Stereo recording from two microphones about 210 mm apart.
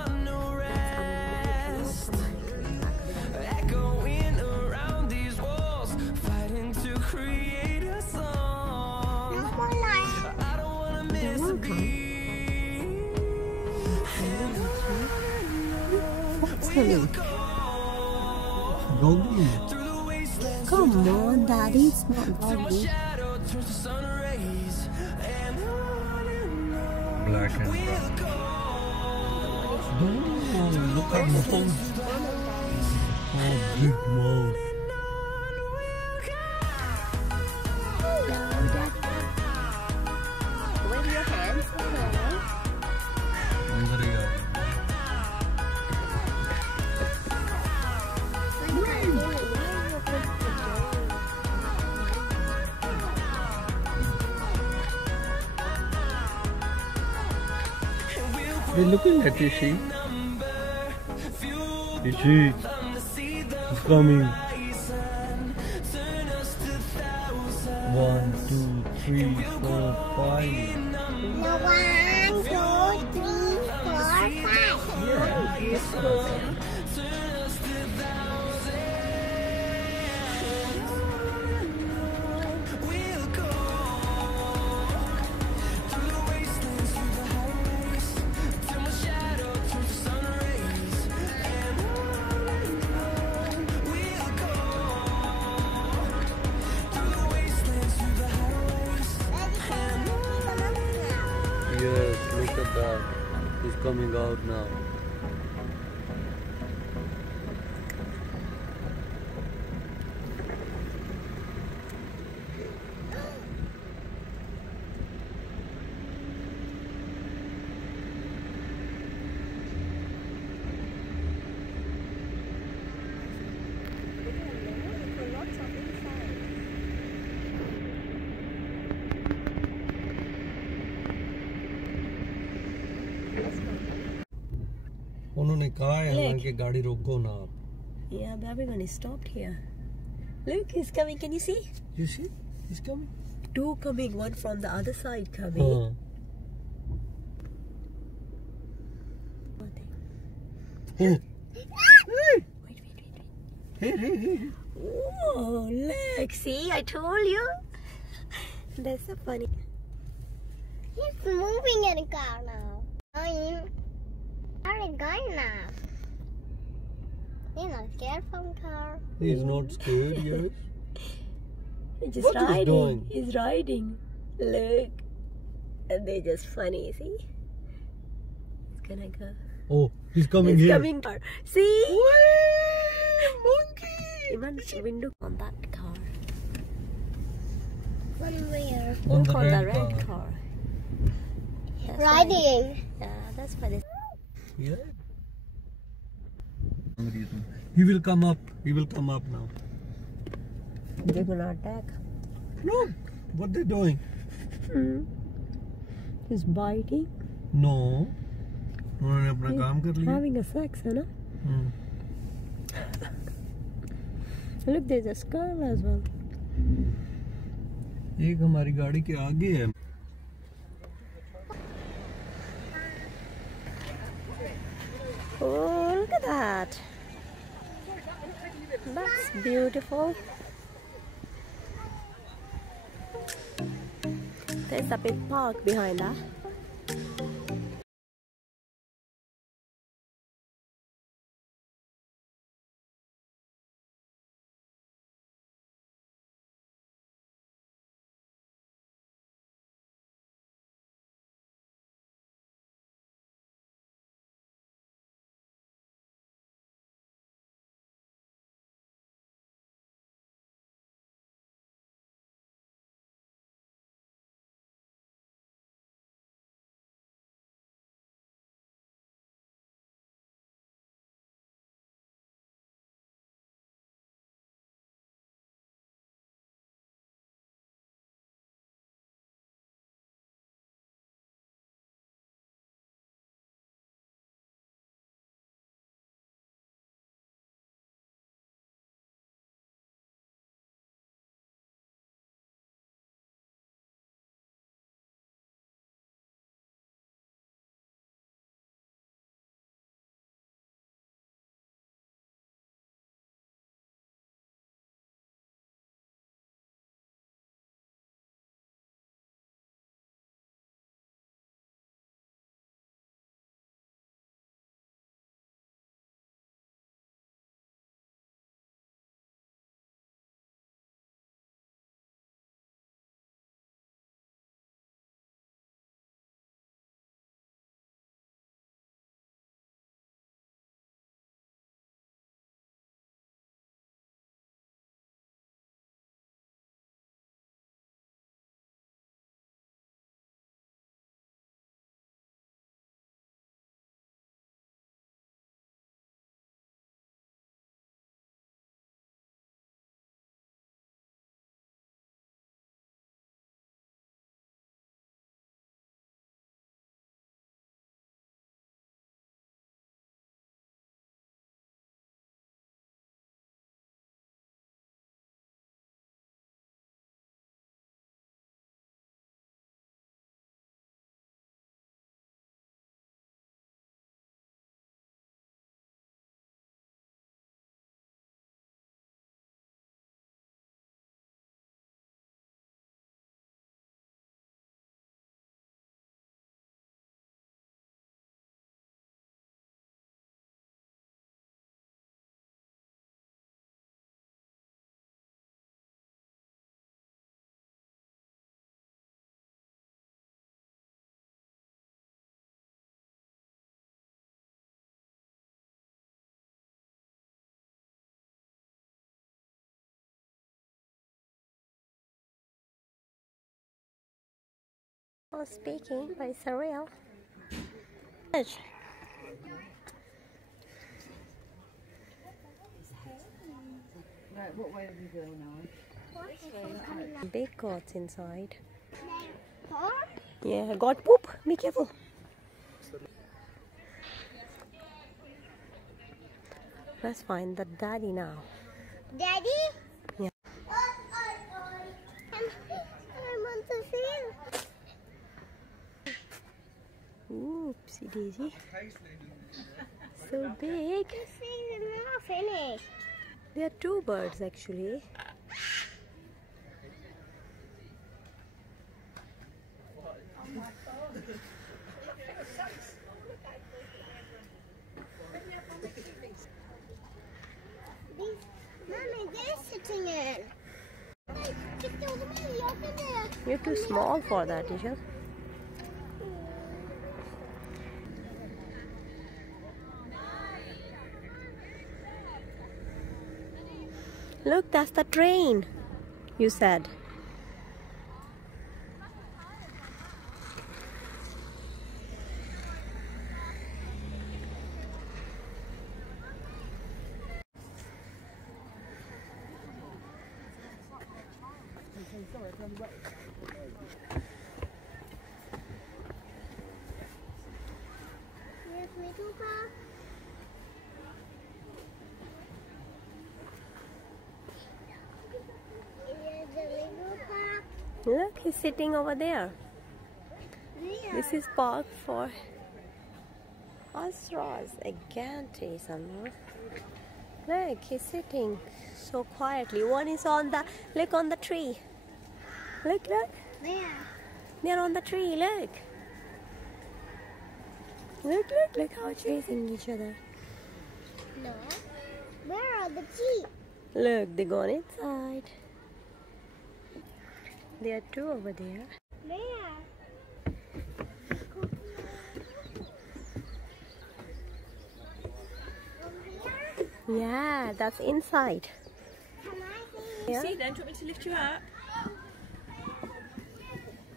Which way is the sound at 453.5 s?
Centre (ahead or behind).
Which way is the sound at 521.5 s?
5° left (ahead or behind).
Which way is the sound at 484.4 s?
20° right (ahead or behind).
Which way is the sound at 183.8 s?
50° right (ahead or behind).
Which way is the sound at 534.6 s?
5° right (ahead or behind).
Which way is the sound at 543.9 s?
Centre (ahead or behind).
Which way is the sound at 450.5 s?
Centre (ahead or behind).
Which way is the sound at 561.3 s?
30° right (ahead or behind).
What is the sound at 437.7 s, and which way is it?
A woman's voice, 10° left (ahead or behind).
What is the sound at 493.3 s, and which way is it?
Vehicle, 50° left (ahead or behind).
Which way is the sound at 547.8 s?
5° right (ahead or behind).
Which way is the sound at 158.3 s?
Centre (ahead or behind).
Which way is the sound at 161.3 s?
20° right (ahead or behind).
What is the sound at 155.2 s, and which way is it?
Speech, centre (ahead or behind).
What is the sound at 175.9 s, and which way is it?
A woman's voice, centre (ahead or behind).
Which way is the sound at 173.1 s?
5° left (ahead or behind).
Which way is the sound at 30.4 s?
Centre (ahead or behind).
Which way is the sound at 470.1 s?
40° right (ahead or behind).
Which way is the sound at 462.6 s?
45° right (ahead or behind).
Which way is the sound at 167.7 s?
15° right (ahead or behind).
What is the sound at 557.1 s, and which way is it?
Speech, centre (ahead or behind).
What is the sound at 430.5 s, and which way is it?
Speech, 5° left (ahead or behind).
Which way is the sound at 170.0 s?
30° right (ahead or behind).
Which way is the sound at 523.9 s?
10° right (ahead or behind).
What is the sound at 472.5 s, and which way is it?
A child's voice, 25° right (ahead or behind).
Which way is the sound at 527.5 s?
Centre (ahead or behind).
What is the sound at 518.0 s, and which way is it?
A woman's voice, 10° left (ahead or behind).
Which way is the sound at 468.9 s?
50° right (ahead or behind).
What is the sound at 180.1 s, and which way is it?
A woman's voice, centre (ahead or behind).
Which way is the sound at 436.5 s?
Centre (ahead or behind).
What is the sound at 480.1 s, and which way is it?
Vehicle, 55° left (ahead or behind).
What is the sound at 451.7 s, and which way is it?
Speech, 40° left (ahead or behind).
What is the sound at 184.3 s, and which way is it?
A woman's voice, 5° right (ahead or behind).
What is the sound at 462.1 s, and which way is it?
Hubbub, 45° right (ahead or behind).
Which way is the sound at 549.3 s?
25° right (ahead or behind).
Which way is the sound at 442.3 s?
20° left (ahead or behind).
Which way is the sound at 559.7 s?
Centre (ahead or behind).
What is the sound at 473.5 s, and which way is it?
Speech, centre (ahead or behind).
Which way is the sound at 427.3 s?
Centre (ahead or behind).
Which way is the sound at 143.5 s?
5° left (ahead or behind).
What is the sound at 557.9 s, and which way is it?
Speech, 25° right (ahead or behind).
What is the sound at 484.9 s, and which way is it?
A woman's voice, 35° right (ahead or behind).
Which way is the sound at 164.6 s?
15° right (ahead or behind).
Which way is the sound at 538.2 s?
5° right (ahead or behind).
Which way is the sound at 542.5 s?
25° left (ahead or behind).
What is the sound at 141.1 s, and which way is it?
Speech, centre (ahead or behind).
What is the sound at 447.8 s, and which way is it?
Speech, centre (ahead or behind).